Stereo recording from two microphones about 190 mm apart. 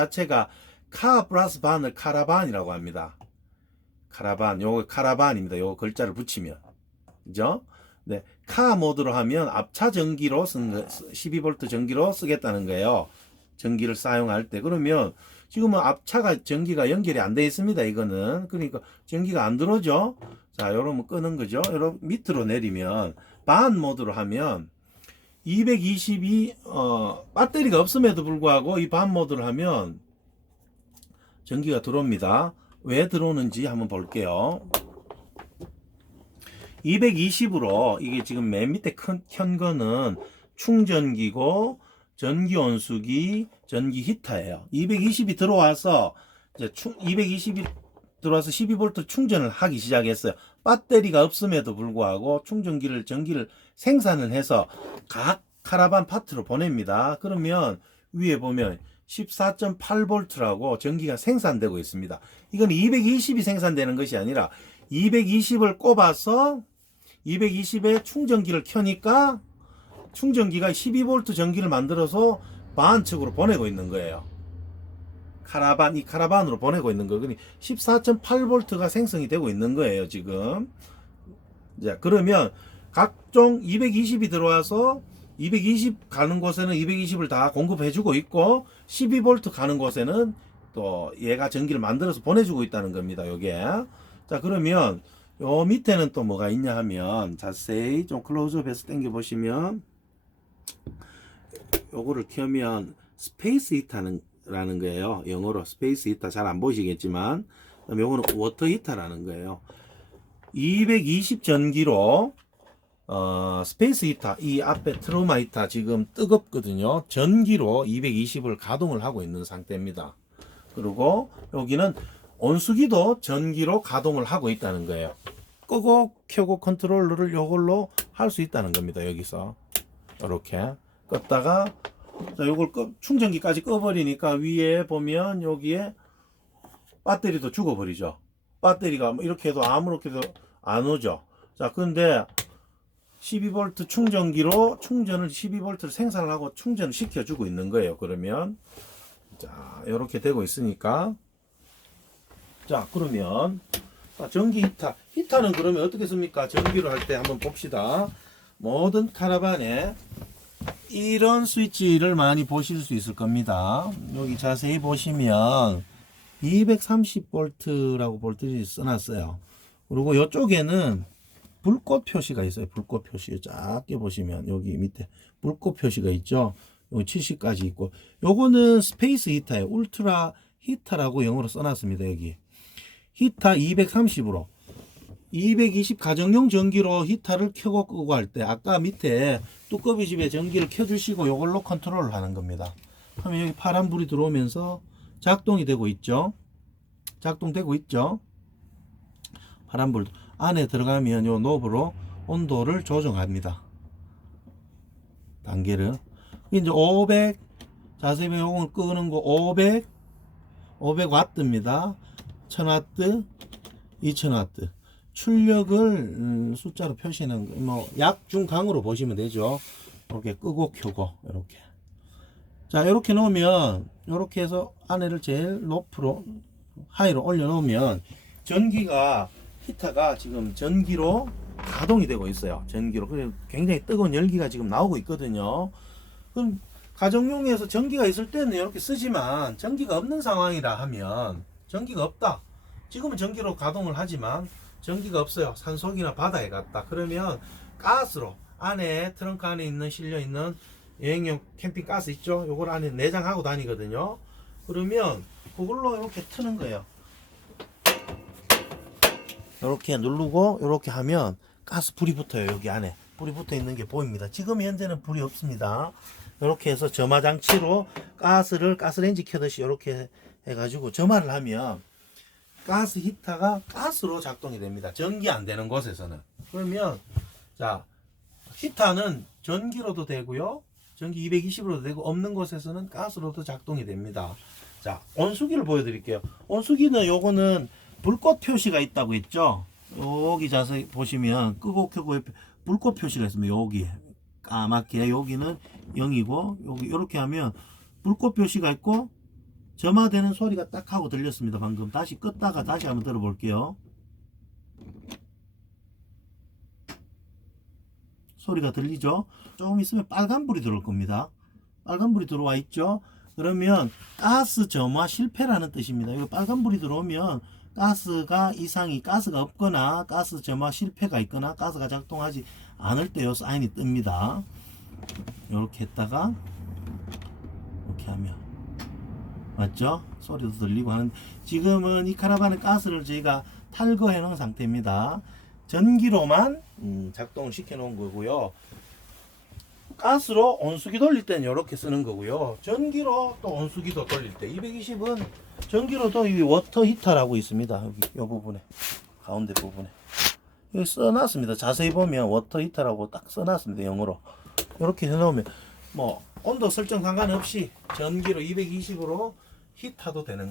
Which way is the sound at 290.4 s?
45° left (ahead or behind).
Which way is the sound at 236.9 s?
20° left (ahead or behind).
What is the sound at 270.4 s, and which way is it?
A man's voice, 55° left (ahead or behind).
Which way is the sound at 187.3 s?
25° left (ahead or behind).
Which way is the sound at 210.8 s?
25° left (ahead or behind).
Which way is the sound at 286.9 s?
35° left (ahead or behind).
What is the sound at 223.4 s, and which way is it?
Speech, 30° left (ahead or behind).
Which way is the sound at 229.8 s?
30° left (ahead or behind).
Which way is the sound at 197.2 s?
25° left (ahead or behind).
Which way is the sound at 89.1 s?
25° left (ahead or behind).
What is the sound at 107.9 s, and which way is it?
Speech, 15° left (ahead or behind).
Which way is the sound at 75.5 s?
15° left (ahead or behind).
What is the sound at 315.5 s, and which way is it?
Speech, 40° left (ahead or behind).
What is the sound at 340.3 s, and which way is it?
Speech, centre (ahead or behind).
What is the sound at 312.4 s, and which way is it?
Speech, 45° left (ahead or behind).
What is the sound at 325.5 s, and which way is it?
Speech, 40° left (ahead or behind).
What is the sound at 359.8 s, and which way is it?
Speech, 10° left (ahead or behind).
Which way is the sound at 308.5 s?
45° left (ahead or behind).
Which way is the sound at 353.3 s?
10° left (ahead or behind).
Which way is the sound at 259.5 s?
25° left (ahead or behind).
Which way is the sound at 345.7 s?
Centre (ahead or behind).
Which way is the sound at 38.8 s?
15° left (ahead or behind).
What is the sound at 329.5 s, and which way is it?
Speech, 40° left (ahead or behind).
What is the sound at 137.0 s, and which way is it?
Speech, 10° left (ahead or behind).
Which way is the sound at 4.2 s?
15° left (ahead or behind).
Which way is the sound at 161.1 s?
30° left (ahead or behind).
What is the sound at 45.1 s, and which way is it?
Speech, 20° left (ahead or behind).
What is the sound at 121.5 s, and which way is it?
Speech, 15° left (ahead or behind).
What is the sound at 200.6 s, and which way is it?
Speech, 35° left (ahead or behind).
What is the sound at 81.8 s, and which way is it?
A man's voice, 15° left (ahead or behind).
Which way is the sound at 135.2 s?
10° left (ahead or behind).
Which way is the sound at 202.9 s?
45° right (ahead or behind).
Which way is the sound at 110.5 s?
10° left (ahead or behind).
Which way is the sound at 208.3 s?
30° left (ahead or behind).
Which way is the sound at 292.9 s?
45° left (ahead or behind).